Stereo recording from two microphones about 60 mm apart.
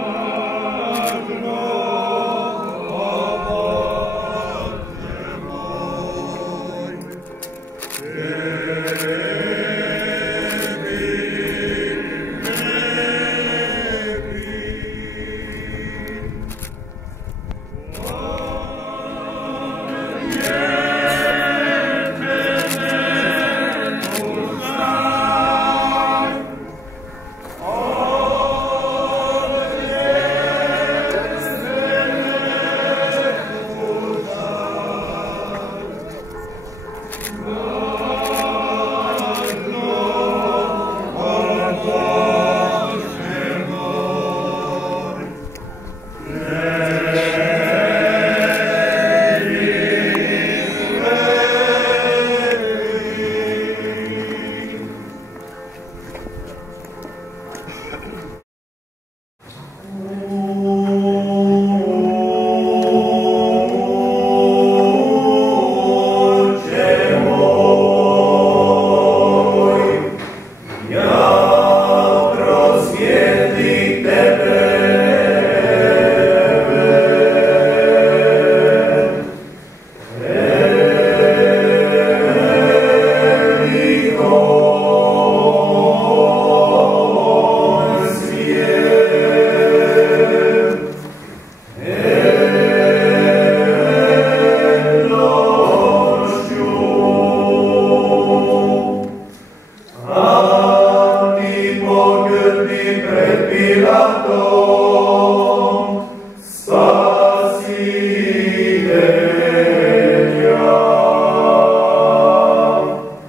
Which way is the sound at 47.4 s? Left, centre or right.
Right.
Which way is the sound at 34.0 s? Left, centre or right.
Right.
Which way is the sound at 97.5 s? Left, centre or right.
Left.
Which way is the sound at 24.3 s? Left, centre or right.
Right.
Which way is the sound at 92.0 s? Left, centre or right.
Left.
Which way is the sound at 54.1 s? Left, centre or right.
Right.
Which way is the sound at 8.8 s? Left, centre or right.
Right.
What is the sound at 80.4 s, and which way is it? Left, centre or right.
Music, left.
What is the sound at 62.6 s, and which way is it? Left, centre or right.
A capella, left.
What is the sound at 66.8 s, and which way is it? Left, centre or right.
Music, left.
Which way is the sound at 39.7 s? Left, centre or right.
Right.